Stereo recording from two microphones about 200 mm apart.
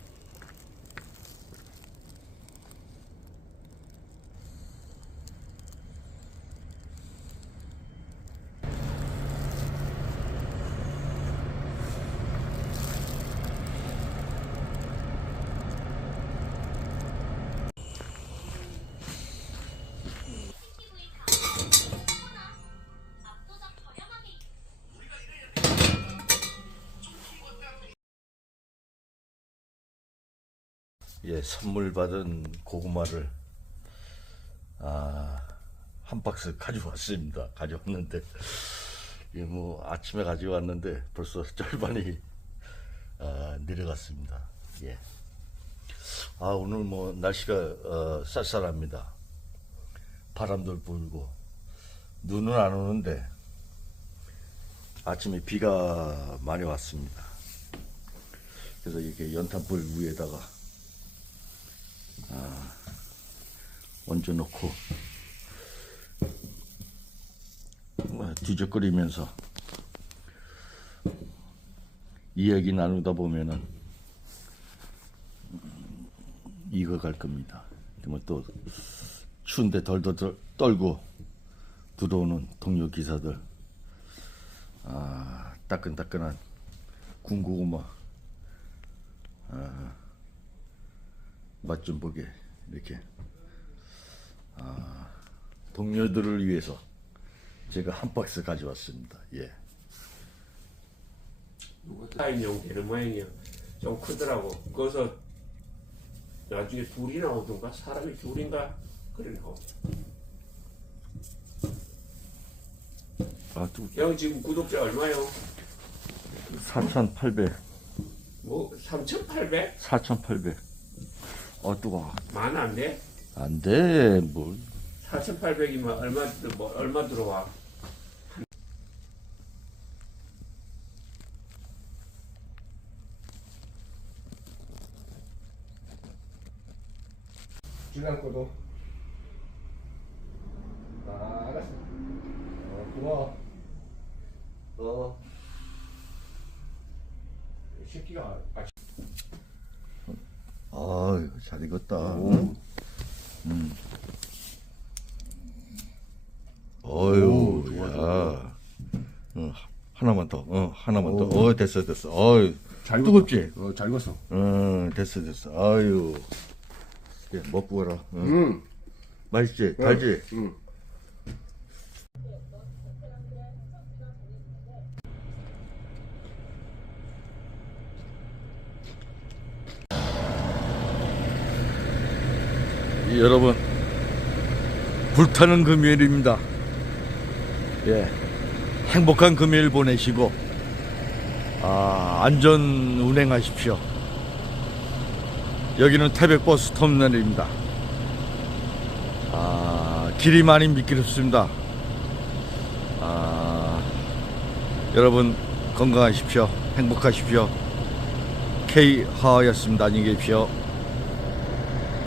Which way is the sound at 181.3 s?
55° left (ahead or behind).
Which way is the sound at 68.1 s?
5° left (ahead or behind).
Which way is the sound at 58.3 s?
5° left (ahead or behind).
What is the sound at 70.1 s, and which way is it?
Wheeze, 5° right (ahead or behind).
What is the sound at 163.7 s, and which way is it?
Speech, 25° left (ahead or behind).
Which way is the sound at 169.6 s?
15° right (ahead or behind).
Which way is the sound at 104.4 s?
20° left (ahead or behind).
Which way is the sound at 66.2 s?
10° right (ahead or behind).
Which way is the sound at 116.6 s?
10° left (ahead or behind).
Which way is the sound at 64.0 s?
10° right (ahead or behind).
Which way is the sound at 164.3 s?
5° left (ahead or behind).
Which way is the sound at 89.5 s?
5° right (ahead or behind).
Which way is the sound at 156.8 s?
Centre (ahead or behind).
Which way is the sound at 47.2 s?
Centre (ahead or behind).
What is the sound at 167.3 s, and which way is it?
Speech, 15° right (ahead or behind).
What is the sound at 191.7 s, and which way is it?
Speech, 5° left (ahead or behind).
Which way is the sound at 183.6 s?
60° left (ahead or behind).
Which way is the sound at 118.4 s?
20° left (ahead or behind).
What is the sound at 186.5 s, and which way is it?
Vehicle, 60° left (ahead or behind).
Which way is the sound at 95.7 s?
10° right (ahead or behind).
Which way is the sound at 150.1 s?
30° right (ahead or behind).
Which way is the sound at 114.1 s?
15° left (ahead or behind).